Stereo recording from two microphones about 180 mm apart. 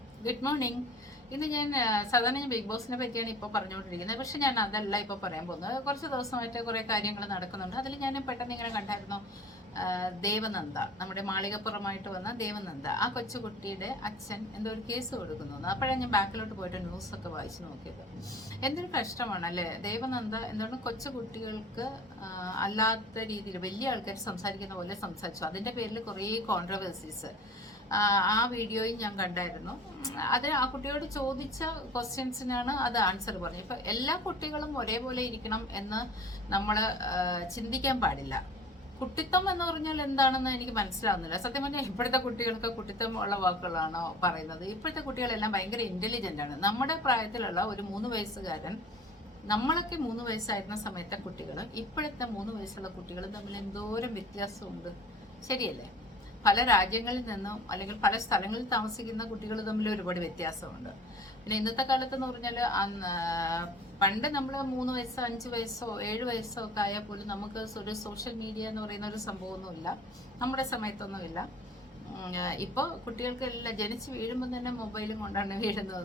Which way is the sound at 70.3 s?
20° left (ahead or behind).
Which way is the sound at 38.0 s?
20° left (ahead or behind).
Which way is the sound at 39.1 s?
20° left (ahead or behind).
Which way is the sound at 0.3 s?
20° left (ahead or behind).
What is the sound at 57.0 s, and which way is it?
A woman's voice, 15° left (ahead or behind).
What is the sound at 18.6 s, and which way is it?
A woman's voice, 20° left (ahead or behind).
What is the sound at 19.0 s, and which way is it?
A woman's voice, 20° left (ahead or behind).